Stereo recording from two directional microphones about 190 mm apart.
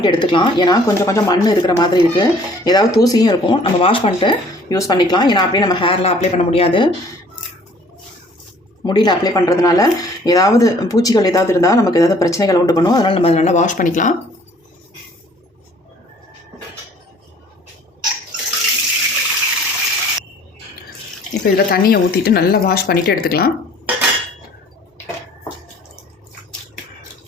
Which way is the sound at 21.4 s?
55° left (ahead or behind).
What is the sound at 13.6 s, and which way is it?
Speech, 45° left (ahead or behind).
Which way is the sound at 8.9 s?
20° left (ahead or behind).